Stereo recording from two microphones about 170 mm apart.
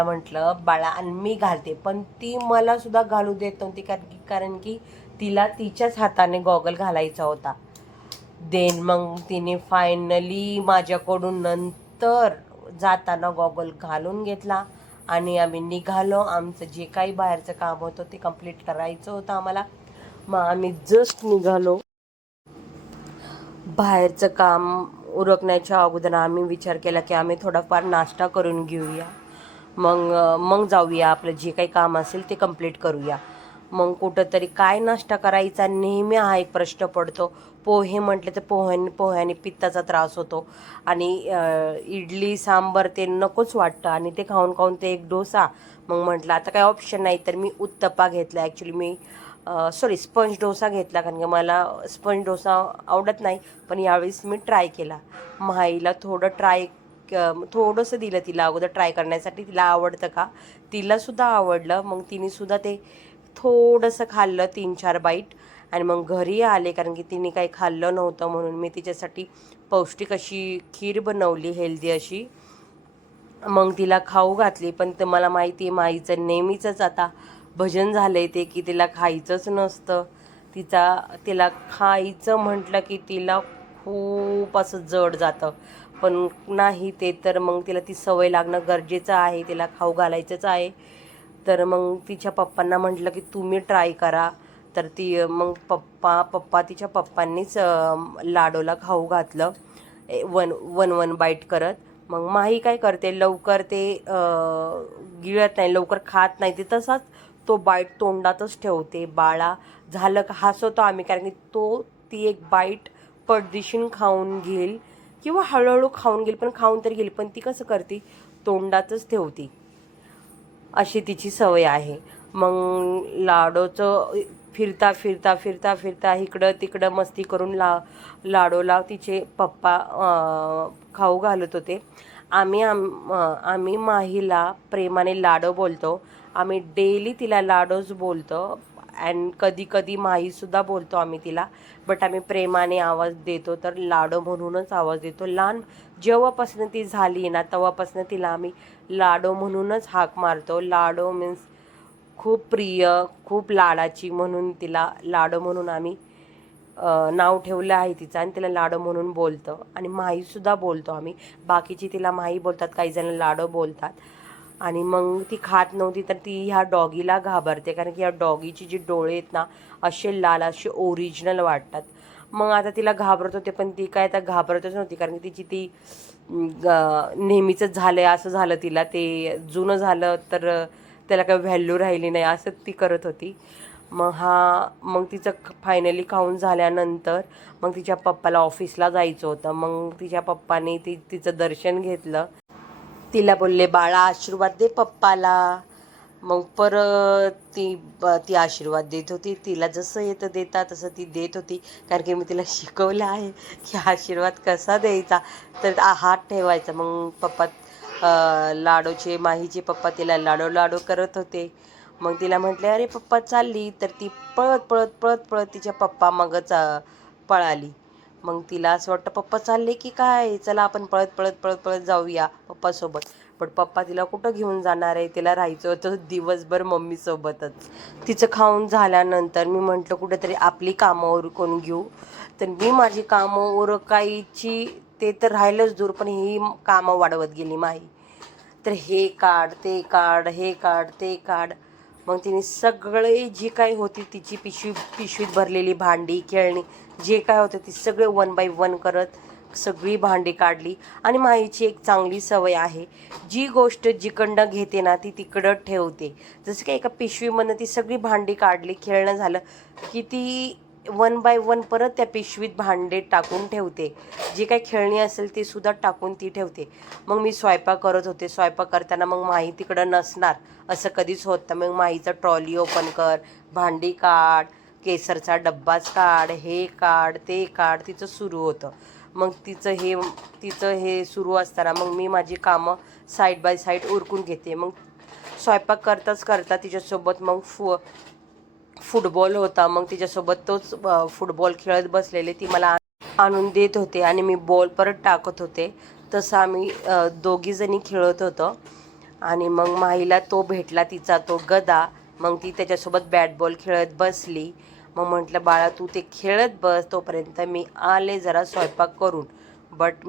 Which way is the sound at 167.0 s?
5° right (ahead or behind).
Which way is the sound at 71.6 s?
5° right (ahead or behind).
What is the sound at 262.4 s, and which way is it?
Speech, 10° right (ahead or behind).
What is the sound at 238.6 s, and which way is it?
A woman's voice, 15° right (ahead or behind).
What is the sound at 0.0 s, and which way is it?
A woman's voice, centre (ahead or behind).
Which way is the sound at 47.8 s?
10° right (ahead or behind).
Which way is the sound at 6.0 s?
5° left (ahead or behind).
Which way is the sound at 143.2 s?
5° right (ahead or behind).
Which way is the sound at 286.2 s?
10° right (ahead or behind).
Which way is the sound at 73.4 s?
5° right (ahead or behind).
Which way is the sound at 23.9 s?
15° right (ahead or behind).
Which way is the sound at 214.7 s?
5° right (ahead or behind).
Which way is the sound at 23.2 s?
25° right (ahead or behind).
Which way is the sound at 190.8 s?
5° right (ahead or behind).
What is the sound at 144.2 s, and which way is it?
A woman's voice, 15° right (ahead or behind).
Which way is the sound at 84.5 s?
5° right (ahead or behind).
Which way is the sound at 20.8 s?
20° right (ahead or behind).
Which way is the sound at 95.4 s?
10° right (ahead or behind).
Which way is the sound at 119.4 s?
10° right (ahead or behind).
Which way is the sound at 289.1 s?
10° right (ahead or behind).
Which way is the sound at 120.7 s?
10° right (ahead or behind).